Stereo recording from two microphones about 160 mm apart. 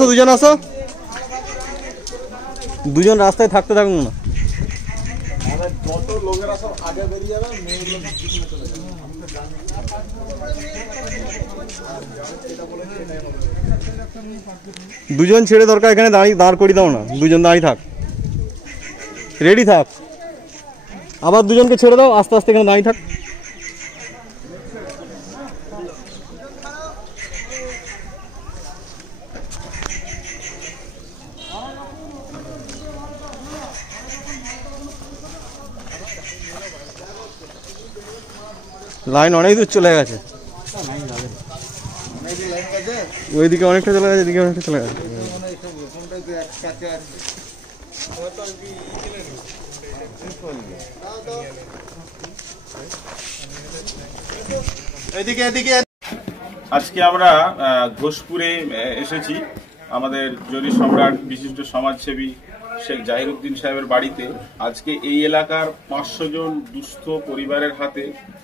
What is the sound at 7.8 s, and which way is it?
A man's voice, 15° right (ahead or behind).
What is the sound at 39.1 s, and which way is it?
Speech, 10° left (ahead or behind).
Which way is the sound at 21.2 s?
25° left (ahead or behind).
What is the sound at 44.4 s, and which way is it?
Speech, 5° right (ahead or behind).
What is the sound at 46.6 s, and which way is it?
Speech, 90° left.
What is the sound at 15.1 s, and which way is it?
A man's voice, 10° right (ahead or behind).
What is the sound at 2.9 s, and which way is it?
Speech, 15° left (ahead or behind).